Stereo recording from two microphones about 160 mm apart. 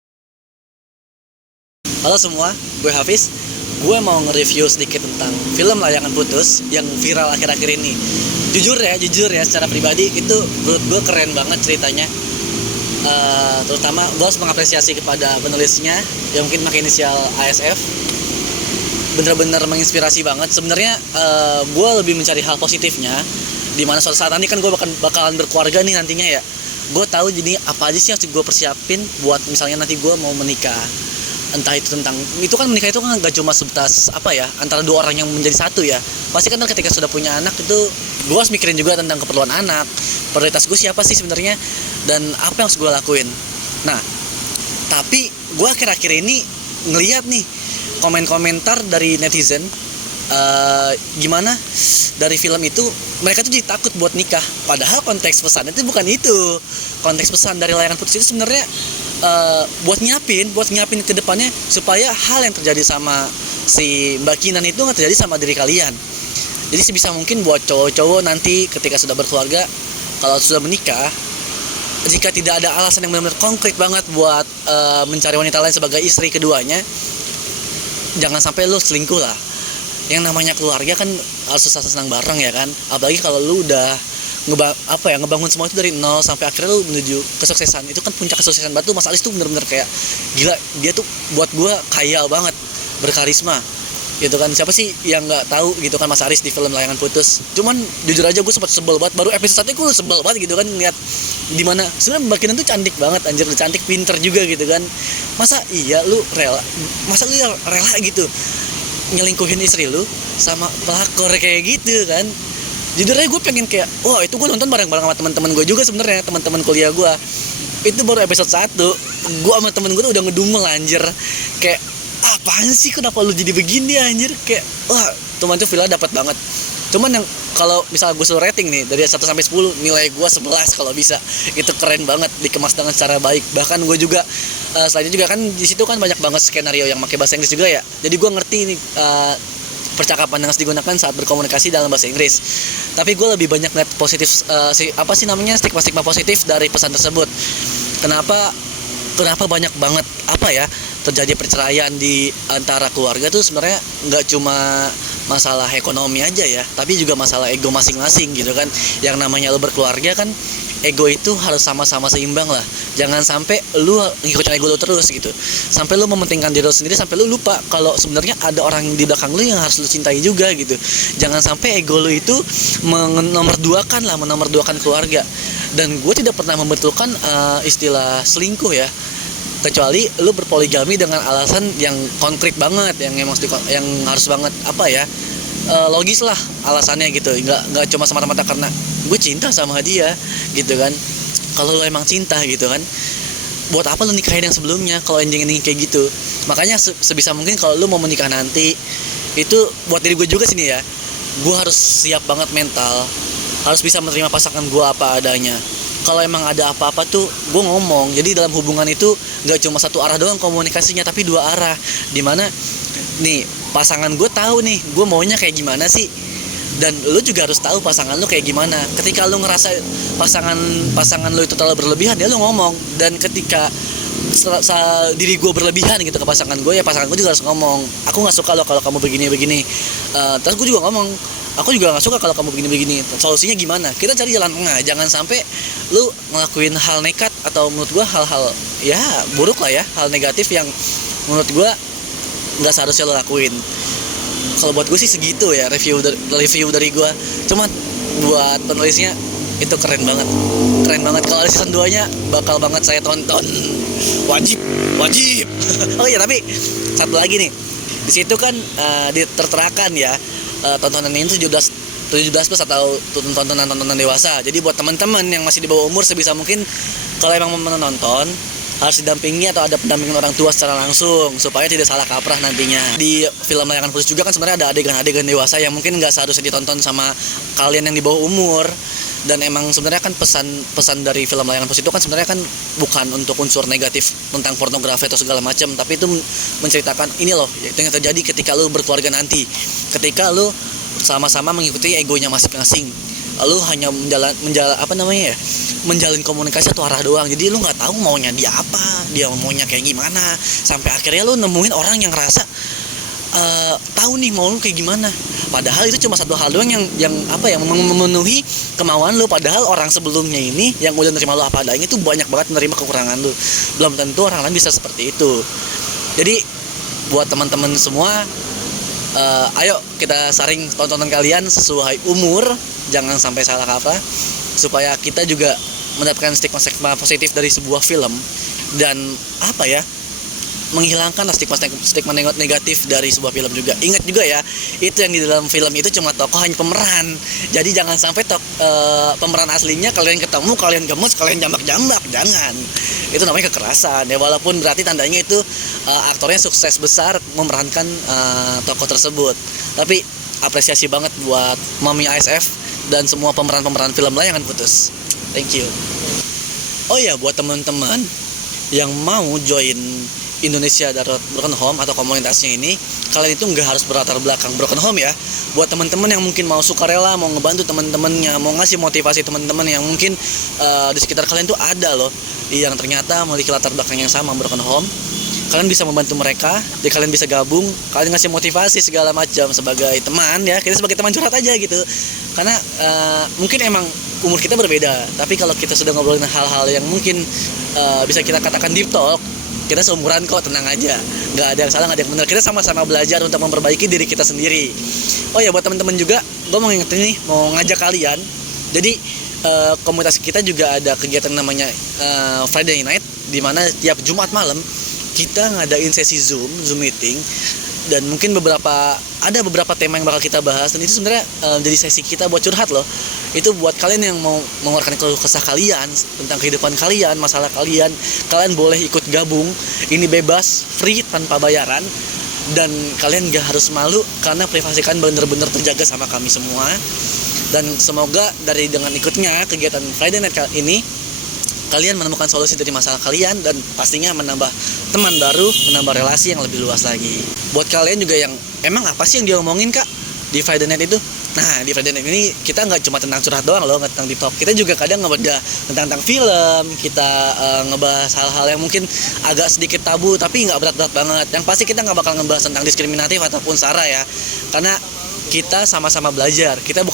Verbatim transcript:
Halo semua, gue Hafiz. Gue mau nge-review sedikit tentang film Layangan Putus yang viral akhir-akhir ini. Jujur ya, jujur ya, secara pribadi itu menurut gue keren banget ceritanya. uh, Terutama gue harus mengapresiasi kepada penulisnya yang mungkin pakai inisial A S F. Bener-bener menginspirasi banget. Sebenarnya uh, gue lebih mencari hal positifnya, dimana suatu saat nanti kan gue bakal, bakalan berkeluarga nih nantinya ya. Gue tahu jadi apa aja sih yang harus gue persiapin buat misalnya nanti gue mau menikah. Entah itu tentang, itu kan menikah itu kan gak cuma sebatas apa ya, antara dua orang yang menjadi satu ya. Pasti kan ketika sudah punya anak itu gue harus mikirin juga tentang keperluan anak, prioritas gue siapa sih sebenarnya, dan apa yang harus gue lakuin. Nah, tapi gue akhir-akhir ini ngelihat nih komen-komentar dari netizen, uh, gimana dari film itu mereka tuh jadi takut buat nikah. Padahal konteks pesan itu bukan itu. Konteks pesan dari Layangan Putus itu sebenarnya Uh, buat nyiapin, buat nyiapin ke depannya supaya hal yang terjadi sama si Mbak Kinan itu nggak terjadi sama diri kalian. Jadi sebisa mungkin buat cowok-cowok nanti ketika sudah berkeluarga, kalau sudah menikah, jika tidak ada alasan yang benar-benar konkret banget buat uh, mencari wanita lain sebagai istri keduanya, jangan sampai lu selingkuh lah. Yang namanya keluarga kan harus susah senang bareng ya kan. Apalagi kalau lu udah Ngeba, apa ya ngebangun semua itu dari nol sampai akhirnya lu menuju kesuksesan. Itu kan puncak kesuksesan banget tuh. Mas Alis tuh bener-bener kayak gila, dia tuh buat gue kaya banget, berkarisma gitu kan. Siapa sih yang nggak tahu gitu kan Mas Aris di film Layangan Putus. Cuman jujur aja gue sempat sebel banget, baru episode satu gue sebel banget gitu kan ngeliat dimana sebenarnya Mbak Kinan tuh cantik banget, anjir, cantik, pinter juga gitu kan. Masa iya lu rela, masa lu rela gitu nyelingkuhin istri lu sama pelakor kayak gitu kan. Jujur aja gue pengen kayak, wah itu gue nonton bareng-bareng sama teman-teman gue juga sebenarnya, teman-teman kuliah gue. Itu baru episode satu, gue sama temen gue tuh udah ngedumel anjir. Kayak, apaan sih, kenapa lu jadi begini anjir? Kayak, wah teman tuh villa dapat banget. Cuman yang kalau misalnya gue suruh rating nih dari satu sampai sepuluh, nilai gue sebelas kalau bisa. Itu keren banget, dikemas dengan secara baik. Bahkan gue juga uh, selain juga kan di situ kan banyak banget skenario yang pakai bahasa Inggris juga ya. Jadi gue ngerti nih uh, percakapan yang harus digunakan saat berkomunikasi dalam bahasa Inggris. Tapi gue lebih banyak lihat positif, uh, si, apa sih namanya, stigma-stigma positif dari pesan tersebut. Kenapa kenapa banyak banget apa ya terjadi perceraian di antara keluarga tuh sebenarnya nggak cuma masalah ekonomi aja ya, tapi juga masalah ego masing-masing gitu kan. Yang namanya lo berkeluarga kan, ego itu harus sama-sama seimbang lah. Jangan sampai lu ngikutin ego lu terus gitu, sampai lu mementingkan diri lu sendiri, sampai lu lupa kalau sebenarnya ada orang di belakang lu yang harus lu cintai juga gitu. Jangan sampai ego lu itu menomorduakan lah, menomorduakan keluarga. Dan gue tidak pernah membetulkan uh, istilah selingkuh ya, kecuali lu berpoligami dengan alasan yang konkret banget, yang emang yang harus banget apa ya, uh, logis lah alasannya gitu. Nggak nggak cuma semata-mata karena gue cinta sama dia gitu kan. Kalau lo emang cinta gitu kan, buat apa lo nikahin yang sebelumnya kalau ending-ending kayak gitu. Makanya sebisa mungkin kalau lo mau menikah nanti, itu buat diri gue juga sini ya, gue harus siap banget mental, harus bisa menerima pasangan gue apa adanya. Kalau emang ada apa-apa tuh gue ngomong. Jadi dalam hubungan itu gak cuma satu arah doang komunikasinya, tapi dua arah. Dimana nih pasangan gue tahu nih gue maunya kayak gimana sih, dan lu juga harus tahu pasangan lu kayak gimana. Ketika lu ngerasa pasangan pasangan lu itu terlalu berlebihan, ya lu ngomong. Dan ketika sa- sa- diri gue berlebihan gitu ke pasangan gue, ya pasangan gue juga harus ngomong, aku nggak suka lo kalau kamu begini-begini. Uh, terus gue juga ngomong, aku juga nggak suka kalau kamu begini-begini. Solusinya gimana? Kita cari jalan tengah. Jangan sampai lu ngelakuin hal nekat atau menurut gue hal-hal ya buruk lah ya, hal negatif yang menurut gue nggak seharusnya lo lakuin. Kalau buat gue sih segitu ya review dari, review dari gue. Cuma buat penulisnya itu keren banget, keren banget. Kalau ada season dua nya bakal banget saya tonton, wajib, wajib. Oh iya, tapi satu lagi nih, di situ kan uh, diterterakan ya uh, tontonan ini tujuh belas plus atau tontonan-tontonan dewasa. Jadi buat teman-teman yang masih di bawah umur, sebisa mungkin kalau emang mau menonton harus didampingi atau ada pendampingan orang tua secara langsung supaya tidak salah kaprah nantinya. Di film Layangan Putus juga kan sebenarnya ada adegan-adegan dewasa yang mungkin nggak seharusnya ditonton sama kalian yang di bawah umur. Dan emang sebenarnya kan pesan-pesan dari film Layangan Putus itu kan sebenarnya kan bukan untuk unsur negatif tentang pornografi atau segala macam, tapi itu menceritakan ini loh itu yang terjadi ketika lu berkeluarga nanti, ketika lu sama-sama mengikuti egonya masing-masing. Lu hanya menjalan menjalan apa namanya ya menjalin komunikasi satu arah doang. Jadi lu nggak tahu maunya dia apa, dia maunya kayak gimana, sampai akhirnya lu nemuin orang yang ngerasa uh, tahu nih mau lu kayak gimana. Padahal itu cuma satu hal doang yang yang apa ya memenuhi kemauan lu. Padahal orang sebelumnya ini yang udah nerima lu apa adanya itu banyak banget menerima kekurangan lu. Belum tentu orang lain bisa seperti itu. Jadi buat teman-teman semua, uh, ayo kita saring tontonan kalian sesuai umur. Jangan sampai salah kaprah, supaya kita juga mendapatkan stigma-stigma positif dari sebuah film dan apa ya menghilangkan stigma-stigma negatif dari sebuah film juga. Ingat juga ya, itu yang di dalam film itu cuma tokoh, hanya pemeran. Jadi jangan sampai tok, e, pemeran aslinya kalian ketemu, kalian gemes, kalian jambak-jambak. Jangan. Itu namanya kekerasan ya, walaupun berarti tandanya itu e, aktornya sukses besar memerankan e, tokoh tersebut. Tapi apresiasi banget buat Mami A S F dan semua pemeran-pemeran film Layangan Putus. Thank you. Oh ya, buat teman-teman yang mau join Indonesia Darurat Broken Home atau komunitasnya ini, kalian itu nggak harus berlatar belakang broken home ya. Buat teman-teman yang mungkin mau sukarela, mau ngebantu teman-temannya, mau ngasih motivasi teman-teman yang mungkin uh, di sekitar kalian tuh ada loh yang ternyata memiliki latar belakang yang sama broken home, kalian bisa membantu mereka. Jadi kalian bisa gabung, kalian ngasih motivasi segala macam sebagai teman ya. Kita sebagai teman curhat aja gitu. Karena uh, mungkin emang umur kita berbeda, tapi kalau kita sudah ngobrolin hal-hal yang mungkin uh, bisa kita katakan deep talk, kita seumuran kok, tenang aja. Nggak ada yang salah, nggak ada yang benar. Kita sama-sama belajar untuk memperbaiki diri kita sendiri. Oh ya, buat teman-teman juga, gue mau ngingetin nih, mau ngajak kalian. Jadi uh, komunitas kita juga ada kegiatan namanya uh, Friday Night, di mana tiap Jumat malam kita ngadain sesi Zoom, Zoom meeting. Dan mungkin beberapa ada beberapa tema yang bakal kita bahas, dan itu sebenarnya uh, jadi sesi kita buat curhat loh. Itu buat kalian yang mau mengeluarkan keluh kesah kalian tentang kehidupan kalian, masalah kalian, kalian boleh ikut gabung. Ini bebas, free, tanpa bayaran, dan kalian gak harus malu karena privasi kalian benar-benar terjaga sama kami semua. Dan semoga dari dengan ikutnya kegiatan Friday Night kali ini, kalian menemukan solusi dari masalah kalian dan pastinya menambah teman baru, menambah relasi yang lebih luas lagi. Buat kalian juga yang emang apa sih yang dia ngomongin kak di Friday Night itu? Nah, di Friday Night ini kita nggak cuma tentang curhat doang loh, nggak tentang deep talk. Kita juga kadang ngebedah tentang tentang film, kita uh, ngebahas hal-hal yang mungkin agak sedikit tabu tapi nggak berat-berat banget. Yang pasti kita nggak bakal ngebahas tentang diskriminatif ataupun sara ya, karena kita sama-sama belajar. Kita bukan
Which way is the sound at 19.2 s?
50° right (ahead or behind).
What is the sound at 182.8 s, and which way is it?
Speech, 75° right (ahead or behind).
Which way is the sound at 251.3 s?
80° right.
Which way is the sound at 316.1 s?
75° right (ahead or behind).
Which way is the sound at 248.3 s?
65° right (ahead or behind).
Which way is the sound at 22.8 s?
40° right (ahead or behind).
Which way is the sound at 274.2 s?
65° right (ahead or behind).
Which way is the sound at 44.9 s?
65° right (ahead or behind).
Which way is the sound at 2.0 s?
55° right (ahead or behind).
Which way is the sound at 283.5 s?
65° right (ahead or behind).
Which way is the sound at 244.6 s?
60° right (ahead or behind).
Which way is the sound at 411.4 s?
65° right (ahead or behind).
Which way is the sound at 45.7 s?
65° right (ahead or behind).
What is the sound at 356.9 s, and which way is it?
Speech, 55° right (ahead or behind).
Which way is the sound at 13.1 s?
55° right (ahead or behind).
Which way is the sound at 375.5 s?
60° right (ahead or behind).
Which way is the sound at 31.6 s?
55° right (ahead or behind).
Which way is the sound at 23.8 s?
55° right (ahead or behind).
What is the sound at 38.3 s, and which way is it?
Speech, 60° right (ahead or behind).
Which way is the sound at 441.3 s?
70° right (ahead or behind).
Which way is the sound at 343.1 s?
65° right (ahead or behind).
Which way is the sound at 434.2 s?
60° right (ahead or behind).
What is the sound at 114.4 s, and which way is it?
Speech, 70° right (ahead or behind).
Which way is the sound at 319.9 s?
75° right (ahead or behind).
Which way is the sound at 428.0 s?
60° right (ahead or behind).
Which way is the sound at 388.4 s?
65° right (ahead or behind).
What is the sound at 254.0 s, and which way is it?
Speech, 50° right (ahead or behind).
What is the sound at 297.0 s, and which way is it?
Speech, 65° right (ahead or behind).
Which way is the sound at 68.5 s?
70° right (ahead or behind).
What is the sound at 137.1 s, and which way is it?
Speech, 65° right (ahead or behind).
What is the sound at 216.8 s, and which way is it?
Speech, 65° right (ahead or behind).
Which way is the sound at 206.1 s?
60° right (ahead or behind).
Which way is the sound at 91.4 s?
75° right (ahead or behind).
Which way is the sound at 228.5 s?
60° right (ahead or behind).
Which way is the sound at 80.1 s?
65° right (ahead or behind).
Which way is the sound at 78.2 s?
75° right (ahead or behind).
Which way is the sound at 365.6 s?
60° right (ahead or behind).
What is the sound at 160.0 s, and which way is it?
Speech, 70° right (ahead or behind).